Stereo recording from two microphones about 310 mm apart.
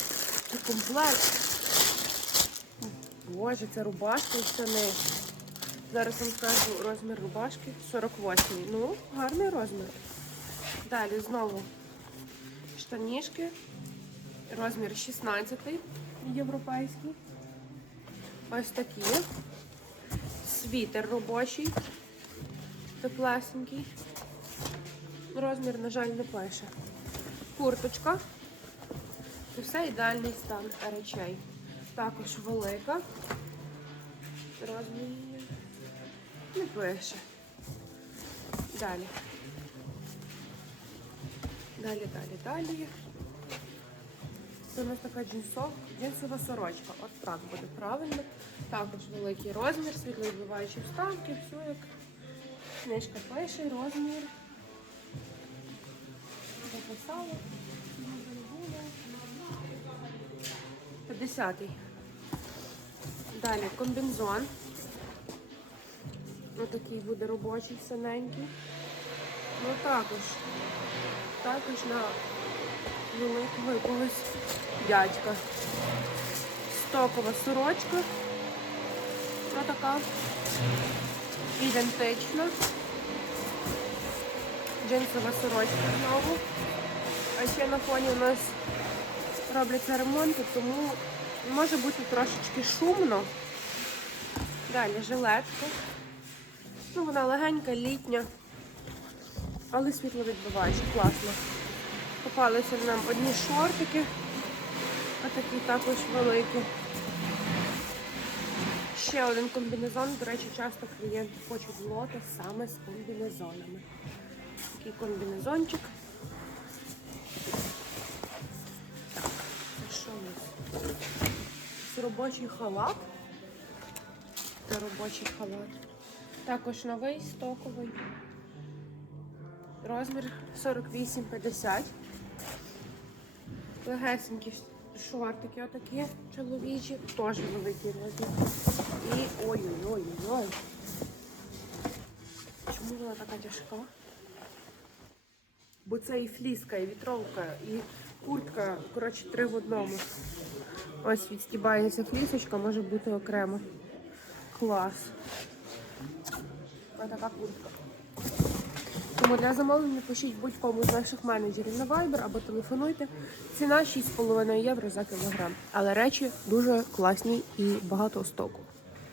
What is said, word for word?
Це комплект. Боже, це рубашка і штани. Зараз вам скажу розмір рубашки. сорок восьмий. Ну, гарний розмір. Далі знову штанішки. Розмір шістнадцятий. Європейський. Ось такі. Світер робочий. Теплесенький. Розмір, на жаль, не пише. Курточка. Це все ідеальний стан речей. Також велика. Розмір не пише. Далі. Далі, далі, далі. Це у нас така джинсова, джинсова сорочка. От так буде правильно. Також великий розмір, світловідбиваючі вставки, все як книжка пише, розмір. Записала. п'ятдесятий. Далі комбінзон. Ось такий буде робочий, синенький. Ну також. Також на великого якогось дядька. Стокова сорочка. Ось така. Ідентична. Джинсова сорочка знову. А ще на фоні у нас робляться ремонти, тому може бути трошечки шумно. Далі жилетка. Ну, вона легенька, літня, але світловідбиваюча, класно. Попалися нам одні шортики, отакі також великі. Ще один комбінезон, до речі, часто клієнти хочуть лоти саме з комбінезонами. Такий комбінезончик. Так, це що у нас? Це робочий халат. Це робочий халат. Також новий, стоковий. Розмір сорок вісім п'ятдесят. Легесенькі шортики отакі чоловічі. Теж великий розмір. І ой-ой-ой-ой. Чому вона така тяжка? Бо це і фліска, і вітровка, і куртка, коротше, три в одному. Ось відстібається флісочка, може бути окремо. Клас. Ось така куртка. Тому для замовлення пишіть будь-кому з наших менеджерів на Viber або телефонуйте. Ціна шість з половиною євро за кілограм. Але речі дуже класні і багато стоку.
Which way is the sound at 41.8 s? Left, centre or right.
Centre.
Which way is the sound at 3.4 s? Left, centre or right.
Centre.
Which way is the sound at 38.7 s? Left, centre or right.
Centre.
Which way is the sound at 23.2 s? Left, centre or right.
Centre.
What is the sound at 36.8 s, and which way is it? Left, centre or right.
A woman's voice, centre.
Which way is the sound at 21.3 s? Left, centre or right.
Centre.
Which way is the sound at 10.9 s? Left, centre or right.
Centre.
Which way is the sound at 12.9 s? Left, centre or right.
Centre.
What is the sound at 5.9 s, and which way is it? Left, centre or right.
A woman's voice, centre.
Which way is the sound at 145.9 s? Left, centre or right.
Centre.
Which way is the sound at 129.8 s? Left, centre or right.
Centre.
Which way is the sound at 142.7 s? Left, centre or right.
Centre.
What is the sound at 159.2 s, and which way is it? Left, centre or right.
A woman's voice, centre.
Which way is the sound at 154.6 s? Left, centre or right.
Centre.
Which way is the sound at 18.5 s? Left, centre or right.
Centre.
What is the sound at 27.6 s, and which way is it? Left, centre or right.
A woman's voice, centre.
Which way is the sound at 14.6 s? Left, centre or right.
Centre.